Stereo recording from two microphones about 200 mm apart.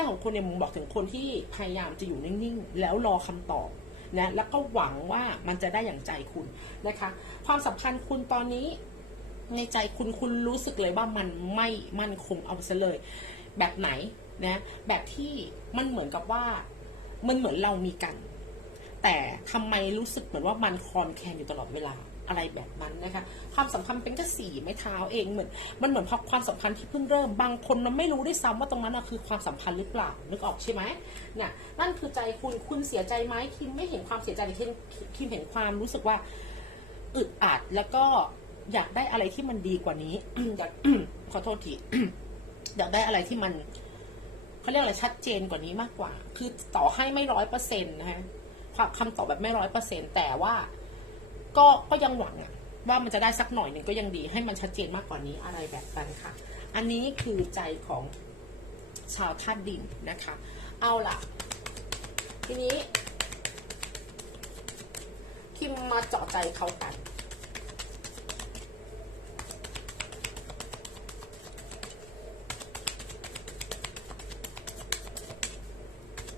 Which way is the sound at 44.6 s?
30° left (ahead or behind).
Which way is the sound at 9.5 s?
30° left (ahead or behind).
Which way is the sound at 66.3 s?
Centre (ahead or behind).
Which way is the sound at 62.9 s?
5° left (ahead or behind).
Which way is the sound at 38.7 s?
35° left (ahead or behind).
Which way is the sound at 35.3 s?
30° left (ahead or behind).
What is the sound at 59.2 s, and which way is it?
A woman's voice, 35° left (ahead or behind).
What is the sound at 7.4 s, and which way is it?
A woman's voice, 25° left (ahead or behind).